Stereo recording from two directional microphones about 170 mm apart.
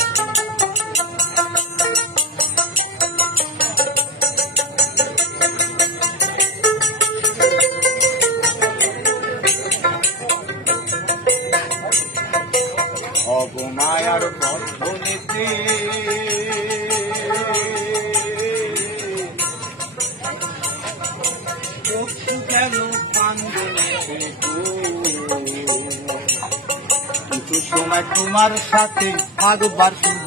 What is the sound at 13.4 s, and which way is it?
Music, 15° left (ahead or behind).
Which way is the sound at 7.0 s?
90° left.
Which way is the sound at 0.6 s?
45° left (ahead or behind).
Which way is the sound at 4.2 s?
70° left (ahead or behind).